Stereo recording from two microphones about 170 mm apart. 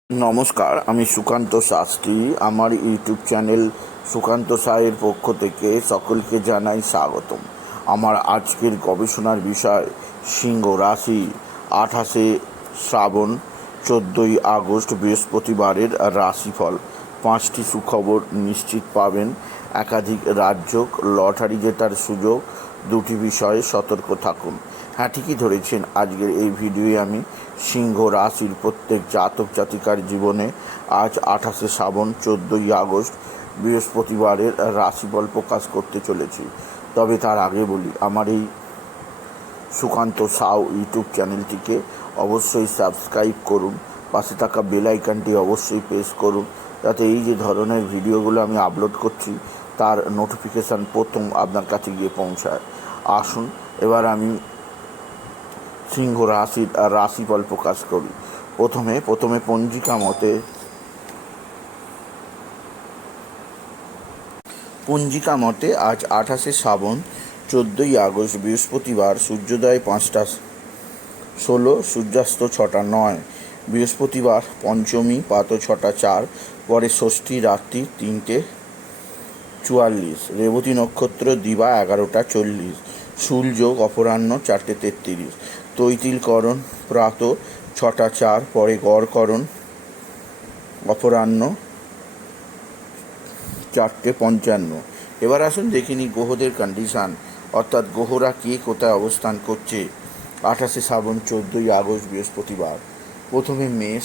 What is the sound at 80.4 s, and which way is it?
Speech, 10° left (ahead or behind).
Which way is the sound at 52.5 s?
25° left (ahead or behind).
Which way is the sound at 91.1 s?
20° left (ahead or behind).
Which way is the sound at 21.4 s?
20° left (ahead or behind).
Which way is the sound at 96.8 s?
5° left (ahead or behind).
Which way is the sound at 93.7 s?
20° left (ahead or behind).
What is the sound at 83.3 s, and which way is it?
Speech, 10° left (ahead or behind).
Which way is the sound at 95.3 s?
5° left (ahead or behind).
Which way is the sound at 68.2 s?
10° left (ahead or behind).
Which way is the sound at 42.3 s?
15° left (ahead or behind).